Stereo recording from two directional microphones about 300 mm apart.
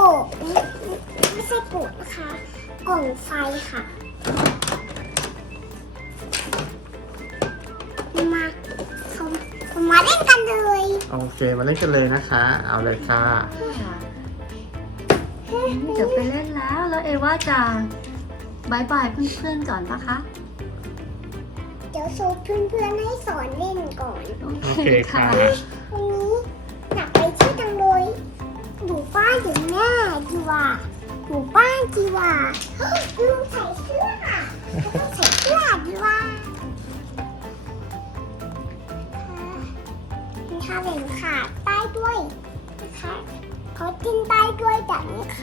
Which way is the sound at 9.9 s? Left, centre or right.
Centre.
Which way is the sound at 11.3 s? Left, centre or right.
Centre.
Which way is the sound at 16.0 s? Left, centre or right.
Centre.